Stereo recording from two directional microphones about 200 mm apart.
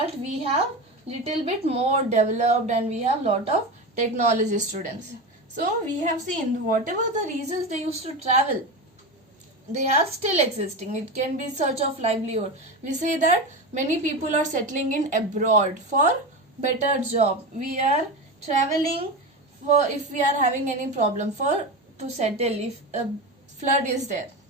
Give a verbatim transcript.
we have little bit more developed and we have lot of technology students. So we have seen whatever the reasons they used to travel, they are still existing. It can be search of livelihood. We say that many people are settling in abroad for better job. We are traveling for if we are having any problem for to settle if a flood is there.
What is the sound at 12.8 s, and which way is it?
A woman's voice, 35° right (ahead or behind).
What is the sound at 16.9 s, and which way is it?
A woman's voice, 35° right (ahead or behind).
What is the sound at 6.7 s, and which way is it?
A woman's voice, 40° right (ahead or behind).